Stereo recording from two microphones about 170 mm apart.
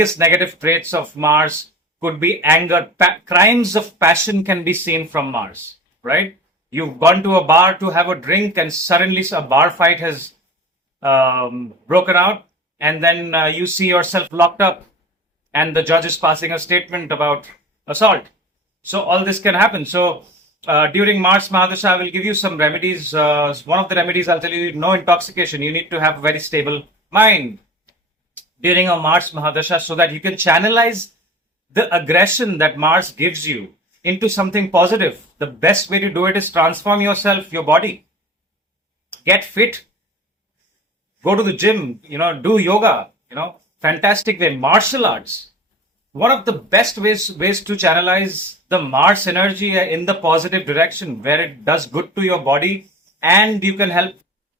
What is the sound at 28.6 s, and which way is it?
A man's voice, 10° right (ahead or behind).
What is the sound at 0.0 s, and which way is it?
Speech, 15° right (ahead or behind).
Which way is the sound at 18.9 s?
15° right (ahead or behind).